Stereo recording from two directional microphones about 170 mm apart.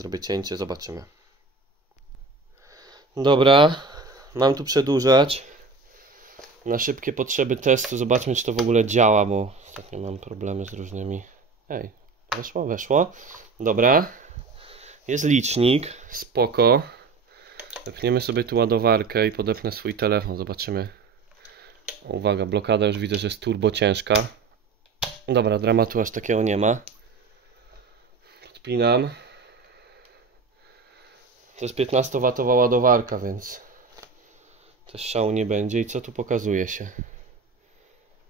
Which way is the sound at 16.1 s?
65° right (ahead or behind).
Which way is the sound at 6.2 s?
55° right (ahead or behind).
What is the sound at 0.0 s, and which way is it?
Speech, 20° right (ahead or behind).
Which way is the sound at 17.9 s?
70° right (ahead or behind).